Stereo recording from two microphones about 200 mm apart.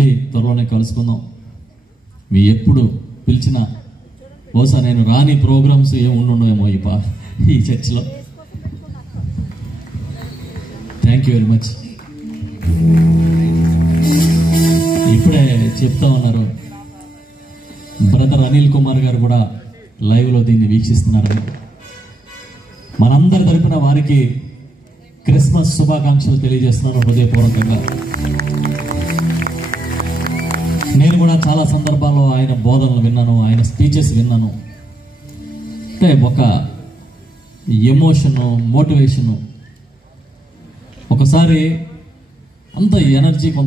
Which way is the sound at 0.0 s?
45° left (ahead or behind).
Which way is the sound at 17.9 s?
45° left (ahead or behind).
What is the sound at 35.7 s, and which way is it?
Speech, 50° left (ahead or behind).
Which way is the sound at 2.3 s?
45° left (ahead or behind).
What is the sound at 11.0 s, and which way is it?
A man's voice, 45° left (ahead or behind).